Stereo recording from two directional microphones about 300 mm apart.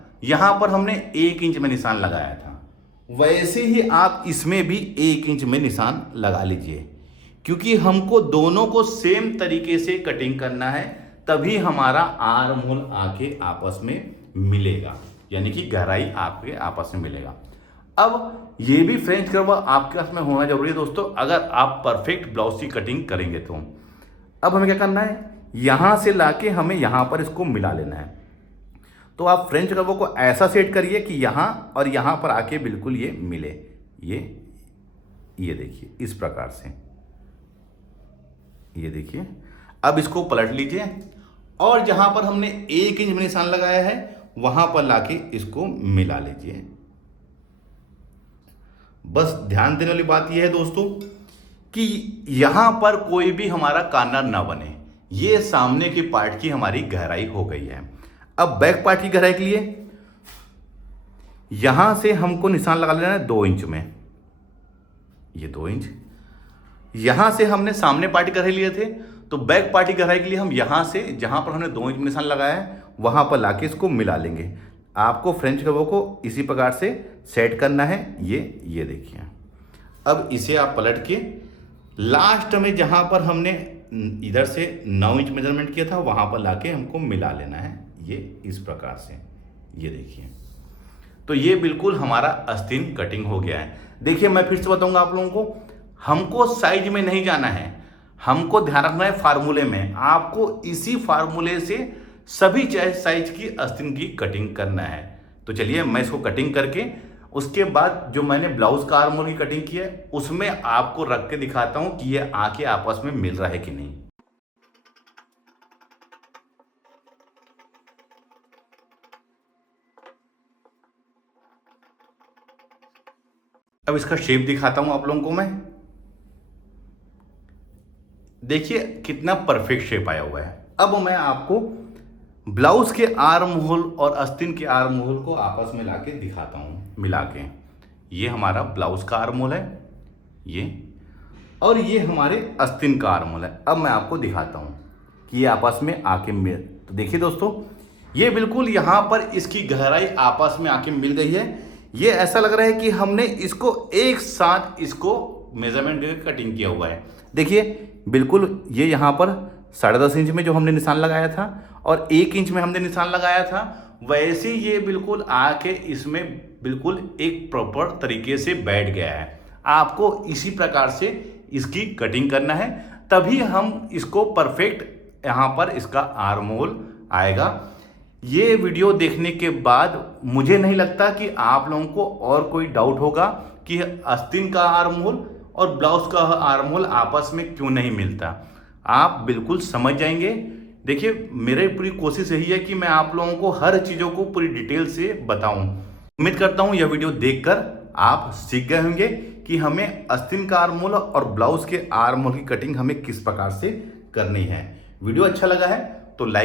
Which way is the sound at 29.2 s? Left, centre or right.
Centre.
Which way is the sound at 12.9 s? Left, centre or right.
Left.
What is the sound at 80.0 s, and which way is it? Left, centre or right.
A man's voice, centre.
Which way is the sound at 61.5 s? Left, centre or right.
Centre.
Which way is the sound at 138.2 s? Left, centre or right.
Centre.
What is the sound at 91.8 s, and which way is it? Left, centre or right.
Speech, centre.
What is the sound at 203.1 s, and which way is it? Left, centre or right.
A man's voice, centre.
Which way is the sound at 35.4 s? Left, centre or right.
Centre.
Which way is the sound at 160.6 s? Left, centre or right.
Centre.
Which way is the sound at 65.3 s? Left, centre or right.
Centre.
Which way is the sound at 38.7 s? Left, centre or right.
Centre.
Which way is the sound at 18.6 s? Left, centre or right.
Centre.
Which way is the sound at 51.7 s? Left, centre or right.
Centre.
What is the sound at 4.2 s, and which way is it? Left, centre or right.
Speech, centre.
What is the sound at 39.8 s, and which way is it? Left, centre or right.
Speech, centre.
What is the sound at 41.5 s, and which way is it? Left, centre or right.
Speech, centre.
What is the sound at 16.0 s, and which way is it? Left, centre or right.
Speech, centre.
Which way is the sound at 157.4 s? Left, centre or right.
Centre.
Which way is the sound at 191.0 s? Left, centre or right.
Centre.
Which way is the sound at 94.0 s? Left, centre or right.
Centre.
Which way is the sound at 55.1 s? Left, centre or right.
Centre.